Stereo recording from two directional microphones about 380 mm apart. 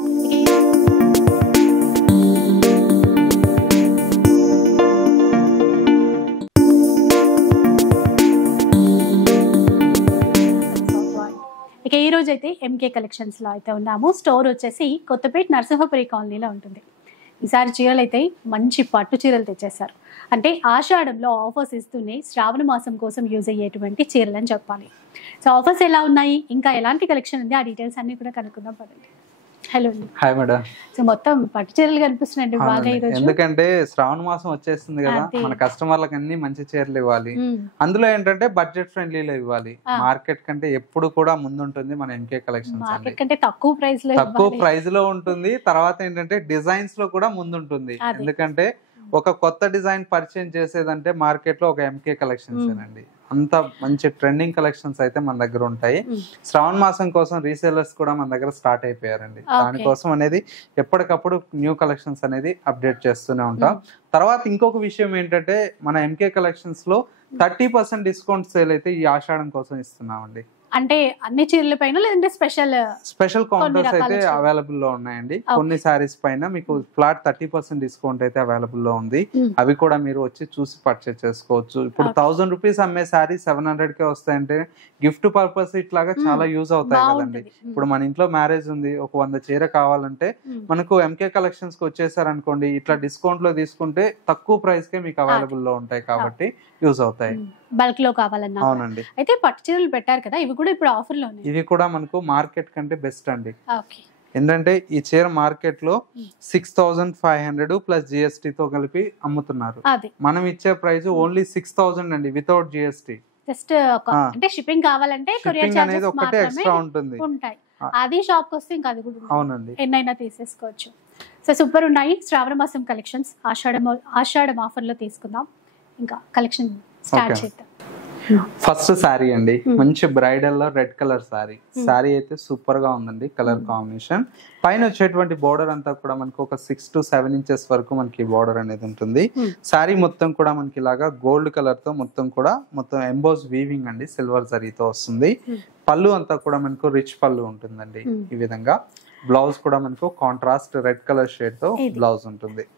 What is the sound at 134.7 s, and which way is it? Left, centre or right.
Speech, right.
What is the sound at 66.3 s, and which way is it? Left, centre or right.
Speech, right.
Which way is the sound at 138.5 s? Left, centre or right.
Centre.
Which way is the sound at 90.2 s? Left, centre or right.
Right.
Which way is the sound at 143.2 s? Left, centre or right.
Right.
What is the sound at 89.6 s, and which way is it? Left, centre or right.
Speech, right.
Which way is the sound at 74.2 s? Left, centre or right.
Right.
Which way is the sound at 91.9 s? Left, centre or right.
Right.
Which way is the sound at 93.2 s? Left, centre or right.
Right.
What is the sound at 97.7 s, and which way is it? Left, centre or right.
Speech, centre.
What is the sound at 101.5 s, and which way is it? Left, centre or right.
Speech, centre.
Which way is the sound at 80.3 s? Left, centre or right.
Right.